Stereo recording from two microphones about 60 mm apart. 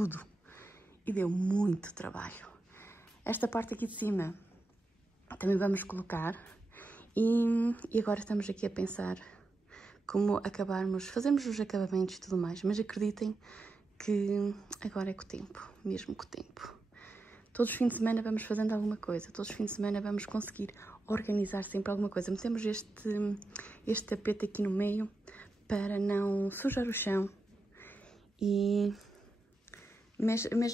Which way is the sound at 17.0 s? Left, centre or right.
Left.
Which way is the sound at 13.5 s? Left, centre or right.
Centre.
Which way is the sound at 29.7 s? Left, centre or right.
Left.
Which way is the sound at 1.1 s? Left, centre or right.
Left.